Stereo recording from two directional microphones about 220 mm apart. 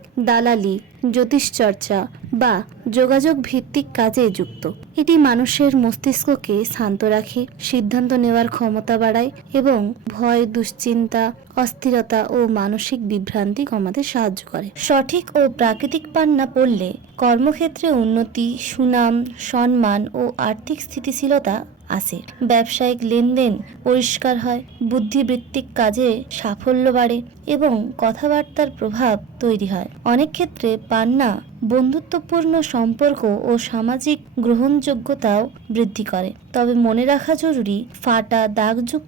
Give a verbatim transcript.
দালালি, জ্যোতিষচর্চা বা যোগাযোগ ভিত্তিক কাজে যুক্ত। এটি মানুষের মস্তিষ্ককে শান্ত রাখে, সিদ্ধান্ত নেওয়ার ক্ষমতা বাড়ায় এবং ভয়, দুশ্চিন্তা, অস্থিরতা ও মানসিক বিভ্রান্তি কমাতে সাহায্য করে। সঠিক ও প্রাকৃতিক পান্না পড়লে কর্মক্ষেত্রে উন্নতি, সুনাম, সম্মান ও আর্থিক স্থিতিশীলতা আসে। ব্যবসায়িক লেনদেন পরিষ্কার হয়, বুদ্ধিবৃত্তিক কাজে সাফল্য বাড়ে এবং কথাবার্তার প্রভাব তৈরি হয়। অনেক ক্ষেত্রে পান্না বন্ধুত্বপূর্ণ সম্পর্ক ও সামাজিক গ্রহণযোগ্যতাও বৃদ্ধি করে। তবে মনে রাখা জরুরি, ফাটা, দাগযুক্ত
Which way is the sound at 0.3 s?
40° right (ahead or behind).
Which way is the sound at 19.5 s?
35° right (ahead or behind).